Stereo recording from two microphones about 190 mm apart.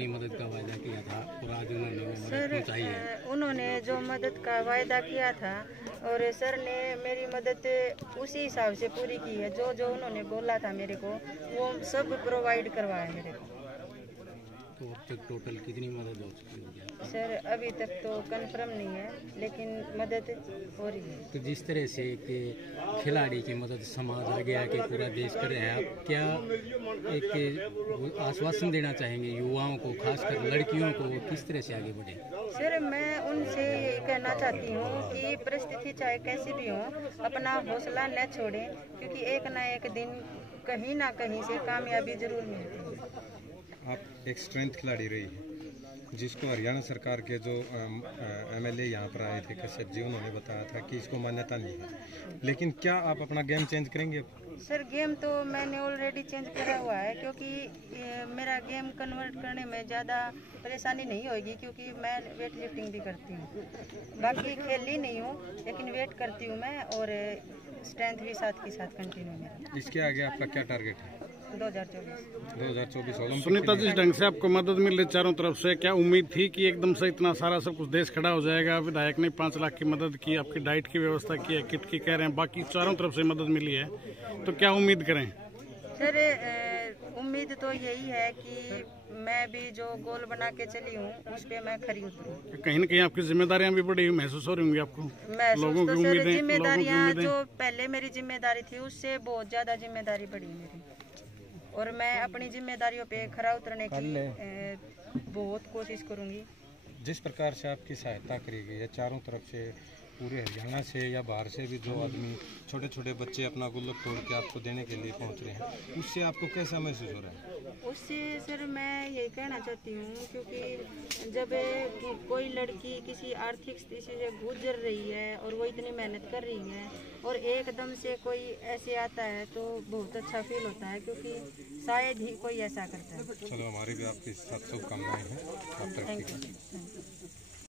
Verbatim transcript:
मदद का वायदा किया था और आज उन्होंने सर पहुंचाई है। उन्होंने जो मदद का वायदा किया था और सर ने मेरी मदद उसी हिसाब से पूरी की है। जो जो उन्होंने बोला था मेरे को वो सब प्रोवाइड करवाया मेरे को। तो अब तक टोटल कितनी मदद हो चुकी है सर? अभी तक तो कंफर्म नहीं है, लेकिन मदद हो रही है। तो जिस तरह से एक खिलाड़ी की मदद समाज आगे आके पूरा देश कर रहे हैं, आप क्या एक आश्वासन देना चाहेंगे युवाओं को, खासकर लड़कियों को, किस तरह से आगे बढ़े? सर मैं उनसे कहना चाहती हूँ कि परिस्थिति चाहे कैसी भी हो, अपना हौसला न छोड़ें, क्योंकि एक ना एक दिन कहीं ना कहीं से कामयाबी जरूर मिलती है। आप एक स्ट्रेंथ खिलाड़ी रही है, जिसको हरियाणा सरकार के जो एमएलए यहाँ पर आए थे कश्यप जी, उन्होंने बताया था कि इसको मान्यता नहीं है, लेकिन क्या आप अपना गेम चेंज करेंगे? सर गेम तो मैंने ऑलरेडी चेंज करा हुआ है, क्योंकि मेरा गेम कन्वर्ट करने में ज़्यादा परेशानी नहीं होगी, क्योंकि मैं वेट लिफ्टिंग भी करती हूँ। बाकी खेली नहीं हूँ, लेकिन वेट करती हूँ मैं, और स्ट्रेंथ भी साथ के साथ कंटिन्यू है। इसके आगे आपका क्या टारगेट है? दो हज़ार चौबीस सुनीता, जिस ढंग से आपको मदद मिल रही चारों तरफ से, क्या उम्मीद थी कि एकदम से इतना सारा सब कुछ देश खड़ा हो जाएगा? विधायक ने पाँच लाख की मदद की, आपकी डाइट की व्यवस्था की है, किट की कह रहे हैं, बाकी चारों तरफ से मदद मिली है, तो क्या उम्मीद करें? सर उम्मीद तो यही है कि मैं भी जो गोल बना के चली हूँ उस पे मैं खरी उतरूँ। कहीं न कहीं आपकी जिम्मेदारियां भी बड़ी महसूस हो रही होंगी आपको? लोगों की उम्मीदें, जिम्मेदारियां जो पहले मेरी जिम्मेदारी थी उससे बहुत ज्यादा जिम्मेदारी बढ़ी मेरी, और मैं अपनी जिम्मेदारियों पे खरा उतरने की बहुत कोशिश करूंगी। जिस प्रकार से आपकी सहायता करी गई है चारों तरफ से, पूरे हरियाणा से या बाहर से भी जो आदमी, छोटे छोटे बच्चे अपना गुल्लक तोड़ के आपको देने के लिए पहुंच रहे हैं, उससे आपको कैसा महसूस हो रहा है? उससे सर मैं यही कहना चाहती हूँ, क्योंकि जब कोई लड़की किसी आर्थिक स्थिति से गुजर रही है और वो इतनी मेहनत कर रही है और एकदम से कोई ऐसे आता है, तो बहुत अच्छा फील होता है, क्योंकि शायद ही कोई ऐसा करता है। चलो हमारी भी आपके साथ शुभकामनाएं हैं। Thank you.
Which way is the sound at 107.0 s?
65° left (ahead or behind).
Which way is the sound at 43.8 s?
65° left (ahead or behind).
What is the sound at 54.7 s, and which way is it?
A woman's voice, 15° left (ahead or behind).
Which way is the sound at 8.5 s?
5° left (ahead or behind).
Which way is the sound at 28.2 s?
40° left (ahead or behind).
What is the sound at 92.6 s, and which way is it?
A man's voice, 5° right (ahead or behind).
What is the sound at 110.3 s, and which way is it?
Speech, 80° left.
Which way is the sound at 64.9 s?
15° left (ahead or behind).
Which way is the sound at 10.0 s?
10° left (ahead or behind).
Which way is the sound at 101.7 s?
15° left (ahead or behind).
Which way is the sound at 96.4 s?
5° left (ahead or behind).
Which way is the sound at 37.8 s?
5° left (ahead or behind).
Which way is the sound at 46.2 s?
65° left (ahead or behind).